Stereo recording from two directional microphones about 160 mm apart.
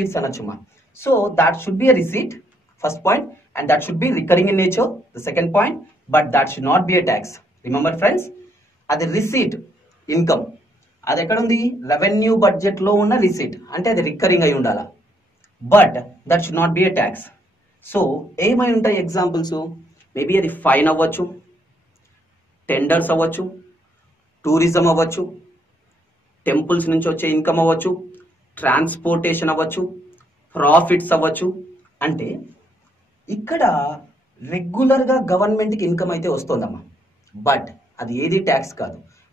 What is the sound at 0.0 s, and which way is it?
Speech, 20° left (ahead or behind).